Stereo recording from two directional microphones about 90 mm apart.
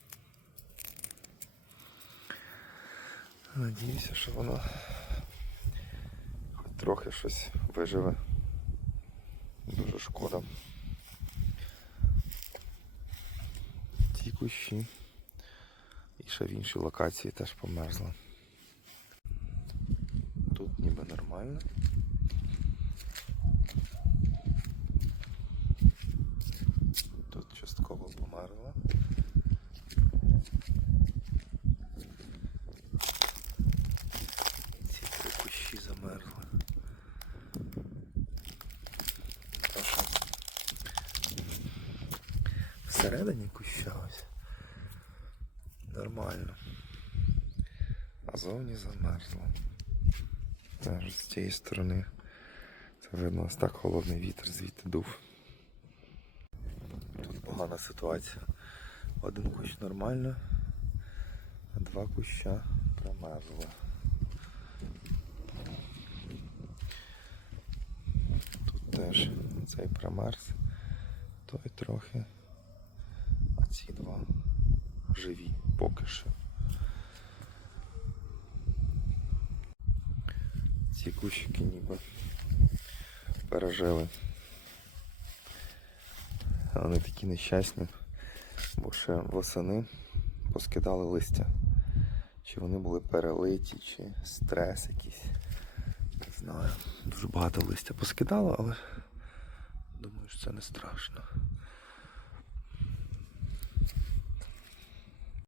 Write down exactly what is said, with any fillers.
Надіюся, що воно хоч трохи щось виживе. Дуже шкода. Ті кущі. І ще в іншій локації теж померзла. Тут ніби нормально. Тут частково померзла. Ці три кущі замерзли. То що всередині куща ось нормально. А зовні замерзло. Теж з цієї сторони. Це видно, ось так холодний вітер звідти дув. Тут погана ситуація. Один кущ нормально, а два куща промерзло. Тут теж цей промерз, той трохи, а ці два живі поки що. Ці кущики ніби пережили. А вони такі нещасні, бо ще восени поскидали листя. Чи вони були перелиті, чи стрес якийсь. Не знаю. Дуже багато листя поскидало, але думаю, що це не страшно.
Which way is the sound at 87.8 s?
30° left (ahead or behind).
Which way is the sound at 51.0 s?
15° left (ahead or behind).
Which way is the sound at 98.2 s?
15° right (ahead or behind).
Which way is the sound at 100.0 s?
10° left (ahead or behind).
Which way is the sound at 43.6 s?
35° left (ahead or behind).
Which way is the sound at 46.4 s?
25° left (ahead or behind).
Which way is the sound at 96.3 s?
35° left (ahead or behind).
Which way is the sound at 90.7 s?
15° left (ahead or behind).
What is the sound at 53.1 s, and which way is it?
Speech, 20° left (ahead or behind).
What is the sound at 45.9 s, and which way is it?
Speech, 25° left (ahead or behind).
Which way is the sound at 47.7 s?
10° left (ahead or behind).